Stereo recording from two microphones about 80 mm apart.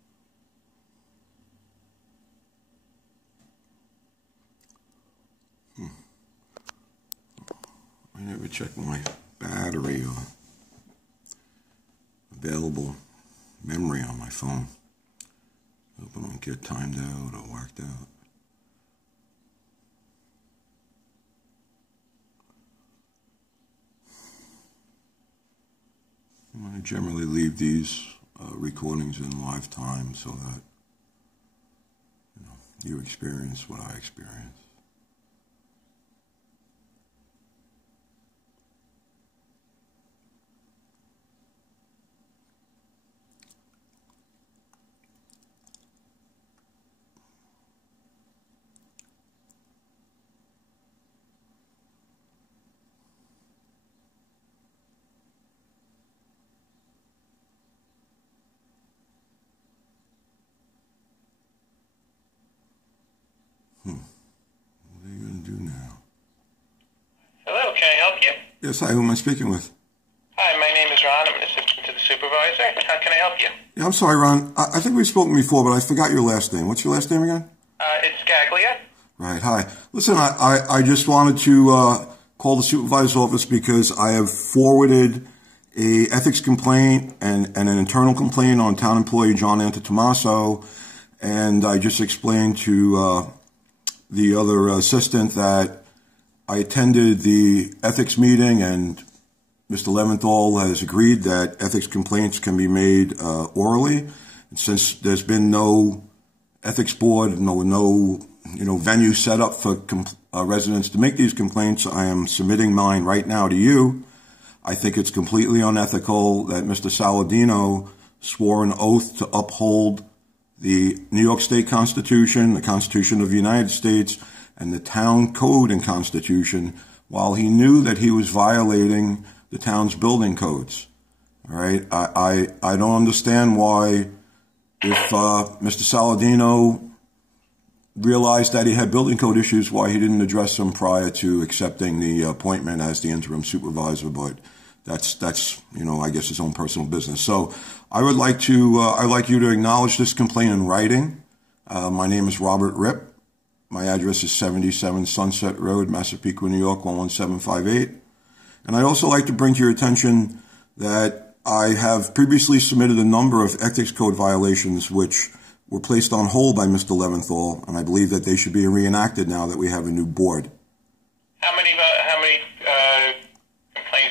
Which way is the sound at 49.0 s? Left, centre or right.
Centre.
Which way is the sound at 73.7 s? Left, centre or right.
Centre.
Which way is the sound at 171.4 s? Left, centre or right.
Left.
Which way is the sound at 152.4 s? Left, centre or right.
Centre.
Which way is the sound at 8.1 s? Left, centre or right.
Centre.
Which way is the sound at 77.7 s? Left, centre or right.
Left.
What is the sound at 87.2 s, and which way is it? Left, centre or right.
Speech, left.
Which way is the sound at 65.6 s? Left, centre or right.
Centre.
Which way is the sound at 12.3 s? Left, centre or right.
Centre.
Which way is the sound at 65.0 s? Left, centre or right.
Centre.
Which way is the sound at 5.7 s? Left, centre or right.
Centre.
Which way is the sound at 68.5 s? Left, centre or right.
Centre.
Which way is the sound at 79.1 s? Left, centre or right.
Left.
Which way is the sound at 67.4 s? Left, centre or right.
Left.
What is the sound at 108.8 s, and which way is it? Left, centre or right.
Speech, centre.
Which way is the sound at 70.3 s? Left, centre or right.
Left.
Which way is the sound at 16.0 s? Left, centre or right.
Centre.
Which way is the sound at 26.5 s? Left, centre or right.
Centre.